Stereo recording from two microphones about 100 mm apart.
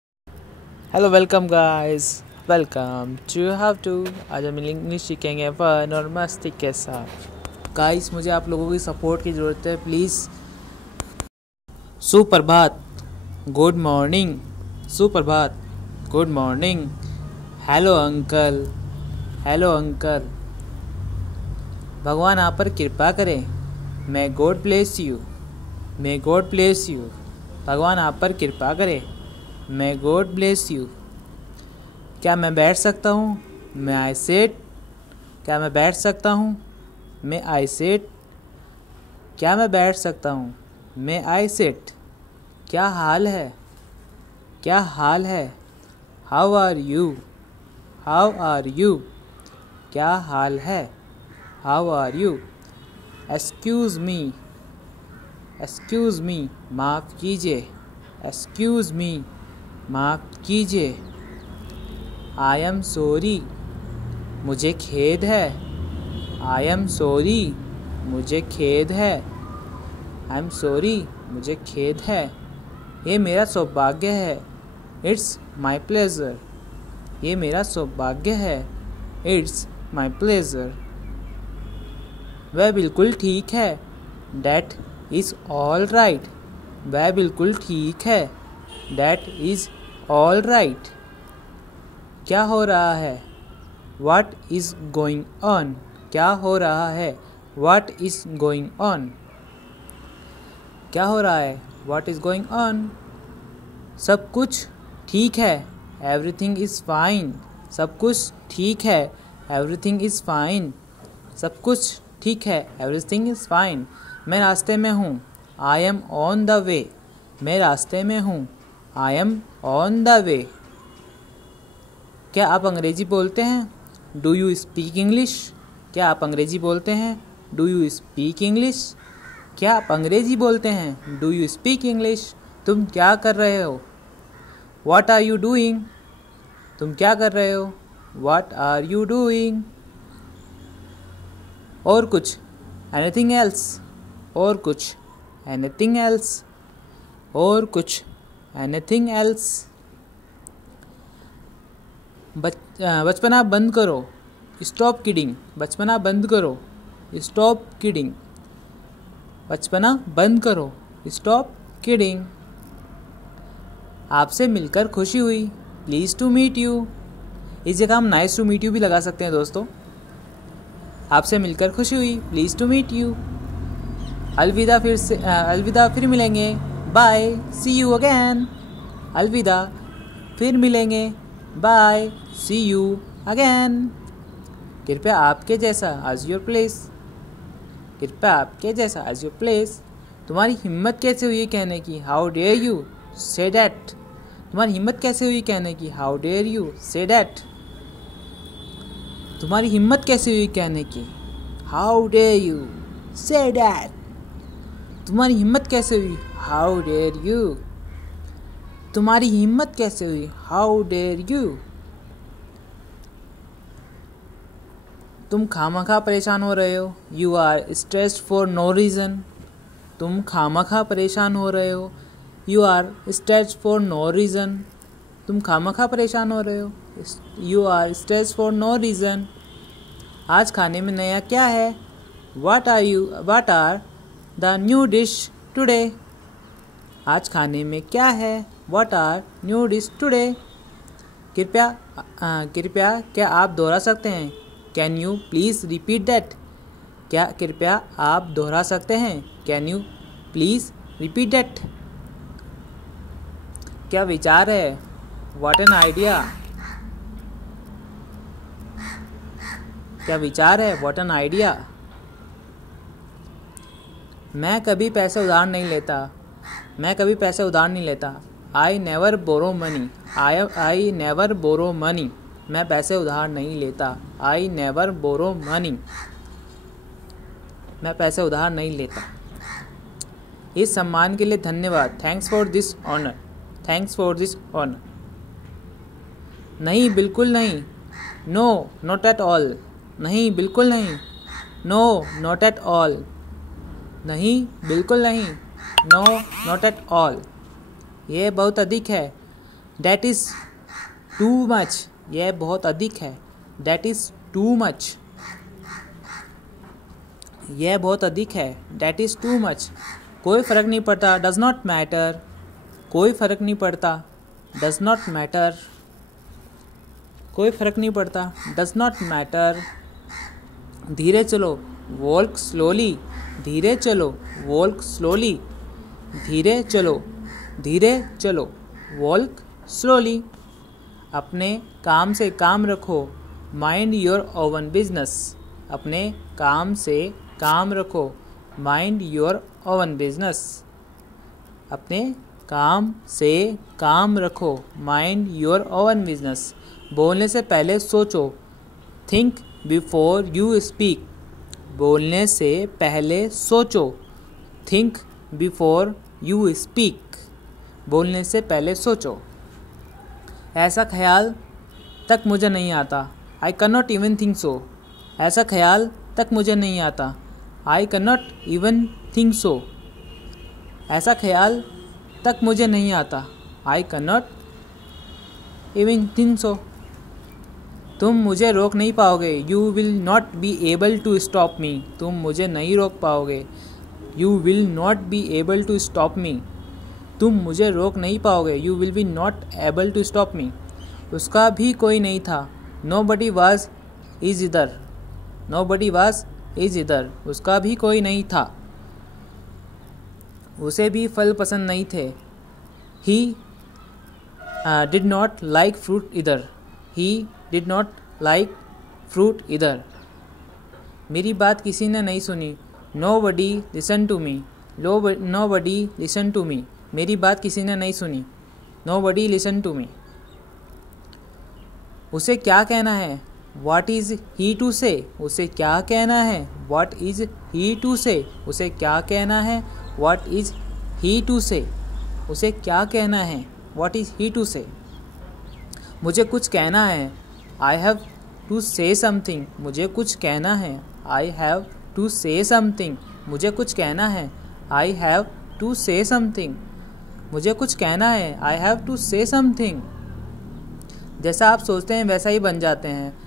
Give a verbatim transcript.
Hello welcome guys, welcome to how to. आज हम English सीखेंगे फन और मस्ती के साथ। गाइस, मुझे आप लोगों की सपोर्ट की ज़रूरत है, प्लीज़। सुप्रभात, गुड मॉर्निंग। सुप्रभात, good morning. Hello uncle, hello uncle. भगवान आप पर कृपा करें। May God bless you, may God bless you. भगवान आप पर कृपा करें। May God bless you. क्या मैं बैठ सकता हूँ? मैं आई सेट। क्या मैं बैठ सकता हूँ? मैं आई सेट। क्या मैं बैठ सकता हूँ? मैं आई सेट। क्या हाल है? क्या हाल है? How are you? How are you? क्या हाल है? How are you? Excuse me, excuse me. माफ़ कीजिए। एक्सक्यूज़ मी, माफ़ कीजिए। आई एम सॉरी, मुझे खेद है। आई एम सॉरी, मुझे खेद है। आई एम सॉरी, मुझे खेद है। ये मेरा सौभाग्य है। It's my pleasure. ये मेरा सौभाग्य है। It's my pleasure. वह बिल्कुल ठीक है। That is all right. वह बिल्कुल ठीक है। That is all right. क्या हो रहा है? What is going on? क्या हो रहा है? What is going on? क्या हो रहा है? What is going on? सब कुछ ठीक है। Everything is fine. सब कुछ ठीक है। Everything is fine. सब कुछ ठीक है। Everything is fine. मैं रास्ते में हूँ। I am on the way. मैं रास्ते में हूँ। I am on the way. क्या आप अंग्रेजी बोलते हैं? Do you speak English? क्या आप अंग्रेजी बोलते हैं? Do you speak English? क्या आप अंग्रेजी बोलते हैं? Do you speak English? तुम क्या कर रहे हो? What are you doing? तुम क्या कर रहे हो? What are you doing? और कुछ? Anything else? और कुछ? Anything else? और कुछ? Anything else? बच बचपना बंद करो। Stop kidding. बचपना बंद करो। Stop kidding. बचपना बंद करो। Stop kidding. आपसे मिलकर खुशी हुई। Please to meet you. इस जगह हम नाइस टू मीट यू भी लगा सकते हैं दोस्तों। आपसे मिलकर खुशी हुई। Please to meet you. अलविदा, फिर से अलविदा, फिर मिलेंगे। Bye, C you again. अलविदा, फिर मिलेंगे। Bye, C you again. कृपया आपके जैसा, एज योर प्लेस। कृपया आपके जैसा, एज योर प्लेस। तुम्हारी हिम्मत कैसे हुई कहने की? How dare you say that. तुम्हारी हिम्मत कैसे हुई कहने की? How dare you say that. तुम्हारी हिम्मत कैसे हुई कहने की? How dare you say that. तुम्हारी हिम्मत कैसे हुई? How dare you. तुम्हारी हिम्मत कैसे हुई? How dare you. तुम खामखा परेशान हो रहे हो। You are stressed for no reason. तुम खामखा परेशान हो रहे हो। You are stressed for no reason. तुम खामखा परेशान हो रहे हो। You are stressed for no reason. आज खाने में नया क्या है? What are you what are the new dish today. आज खाने में क्या है? What are new dish today? कृपया कृपया क्या आप दोहरा सकते हैं? Can you please repeat that? क्या कृपया आप दोहरा सकते हैं? Can you please repeat that? क्या विचार है? What an idea? क्या विचार है? What an idea? मैं कभी पैसे उधार नहीं लेता मैं कभी पैसे उधार नहीं लेता I never borrow money I I never borrow money मैं पैसे उधार नहीं लेता I never borrow money मैं पैसे उधार नहीं लेता इस सम्मान के लिए धन्यवाद Thanks for this honor Thanks for this honor नहीं बिल्कुल नहीं No not at all नहीं बिल्कुल नहीं No not at all नहीं बिल्कुल नहीं No not at all यह बहुत अधिक है That is too much यह बहुत अधिक है That is too much यह बहुत अधिक है That is too much कोई फ़र्क नहीं पड़ता Does not matter कोई फ़र्क नहीं पड़ता Does not matter कोई फ़र्क नहीं पड़ता Does not matter धीरे चलो Walk slowly धीरे चलो Walk slowly धीरे चलो धीरे चलो Walk slowly अपने काम से काम रखो Mind your own business अपने काम से काम रखो Mind your own business अपने काम से काम रखो Mind your own business बोलने से पहले सोचो Think before you speak बोलने से पहले सोचो Think before you speak बोलने से पहले सोचो ऐसा ख्याल तक मुझे नहीं आता I cannot even think so ऐसा ख्याल तक मुझे नहीं आता I cannot even think so ऐसा ख्याल तक मुझे नहीं आता I cannot even think so तुम मुझे रोक नहीं पाओगे You will not be able to stop me तुम मुझे नहीं रोक पाओगे You will not be able to stop me तुम मुझे रोक नहीं पाओगे You will be not able to stop me उसका भी कोई नहीं था Nobody was is इधर Nobody was is इधर उसका भी कोई नहीं था उसे भी फल पसंद नहीं थे He uh, did not like fruit इधर He did not like fruit इधर मेरी बात किसी ने नहीं सुनी Nobody listened to me Nobody listened to me मेरी बात किसी ने नहीं सुनी Nobody listened to me उसे क्या कहना है What is he to say उसे क्या कहना है What is he to say उसे क्या कहना है What is he to say उसे क्या कहना है What is he to say मुझे कुछ कहना है I have to say something मुझे कुछ कहना है I have to say something मुझे कुछ कहना है I have to say something मुझे कुछ कहना है I have to say something जैसा आप सोचते हैं वैसा ही बन जाते हैं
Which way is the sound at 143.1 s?
40° left (ahead or behind).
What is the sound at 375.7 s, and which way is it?
Speech, 50° left (ahead or behind).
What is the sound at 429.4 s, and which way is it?
Speech, 45° left (ahead or behind).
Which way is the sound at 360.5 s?
40° left (ahead or behind).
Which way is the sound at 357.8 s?
45° left (ahead or behind).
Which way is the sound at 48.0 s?
45° left (ahead or behind).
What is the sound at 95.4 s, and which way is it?
A man's voice, 45° left (ahead or behind).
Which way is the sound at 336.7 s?
35° left (ahead or behind).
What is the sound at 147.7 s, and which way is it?
Speech, 70° left (ahead or behind).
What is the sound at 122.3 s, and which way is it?
Speech, 45° left (ahead or behind).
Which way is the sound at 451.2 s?
35° left (ahead or behind).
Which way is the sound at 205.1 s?
45° left (ahead or behind).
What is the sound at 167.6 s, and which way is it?
Speech, 50° left (ahead or behind).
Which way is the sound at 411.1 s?
40° left (ahead or behind).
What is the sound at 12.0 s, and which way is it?
A man's voice, 60° left (ahead or behind).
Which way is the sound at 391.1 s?
40° left (ahead or behind).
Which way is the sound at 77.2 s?
45° left (ahead or behind).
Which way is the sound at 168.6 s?
45° left (ahead or behind).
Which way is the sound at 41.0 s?
50° left (ahead or behind).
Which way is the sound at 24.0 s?
50° left (ahead or behind).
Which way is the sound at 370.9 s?
50° left (ahead or behind).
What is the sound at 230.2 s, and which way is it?
Speech, 45° left (ahead or behind).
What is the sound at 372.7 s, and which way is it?
Speech, 55° left (ahead or behind).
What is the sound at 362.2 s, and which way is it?
Speech, 30° left (ahead or behind).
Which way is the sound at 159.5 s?
60° left (ahead or behind).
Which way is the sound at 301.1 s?
35° left (ahead or behind).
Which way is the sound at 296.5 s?
50° left (ahead or behind).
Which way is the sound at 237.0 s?
55° left (ahead or behind).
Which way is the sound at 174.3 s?
40° left (ahead or behind).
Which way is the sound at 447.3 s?
50° left (ahead or behind).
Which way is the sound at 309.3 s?
40° left (ahead or behind).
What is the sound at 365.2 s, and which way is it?
Speech, 50° left (ahead or behind).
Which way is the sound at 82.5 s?
45° left (ahead or behind).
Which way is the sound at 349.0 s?
55° left (ahead or behind).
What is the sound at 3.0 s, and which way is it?
Speech, 55° left (ahead or behind).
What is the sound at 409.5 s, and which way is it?
Speech, 45° left (ahead or behind).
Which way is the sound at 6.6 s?
60° left (ahead or behind).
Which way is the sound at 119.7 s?
50° left (ahead or behind).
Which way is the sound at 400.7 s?
35° left (ahead or behind).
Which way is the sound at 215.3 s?
45° left (ahead or behind).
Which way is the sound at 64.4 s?
50° left (ahead or behind).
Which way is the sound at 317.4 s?
90° left.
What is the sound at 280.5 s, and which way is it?
Speech, 40° left (ahead or behind).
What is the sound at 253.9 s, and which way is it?
Speech, 45° left (ahead or behind).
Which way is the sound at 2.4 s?
60° left (ahead or behind).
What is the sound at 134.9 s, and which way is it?
Speech, 40° left (ahead or behind).